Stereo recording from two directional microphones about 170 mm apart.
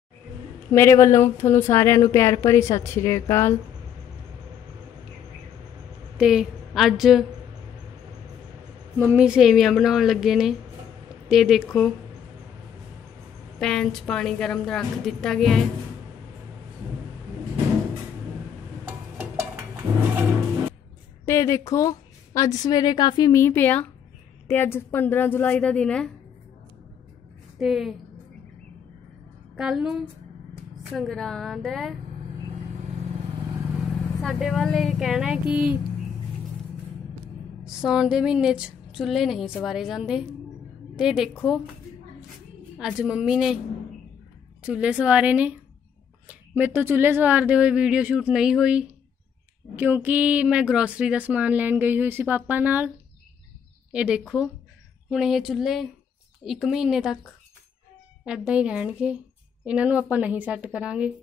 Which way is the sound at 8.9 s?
10° right (ahead or behind).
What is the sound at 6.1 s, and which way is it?
A woman's voice, 5° right (ahead or behind).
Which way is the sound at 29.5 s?
5° right (ahead or behind).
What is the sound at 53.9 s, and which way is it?
Speech, 5° right (ahead or behind).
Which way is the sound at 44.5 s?
5° right (ahead or behind).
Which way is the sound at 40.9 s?
5° right (ahead or behind).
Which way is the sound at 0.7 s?
15° left (ahead or behind).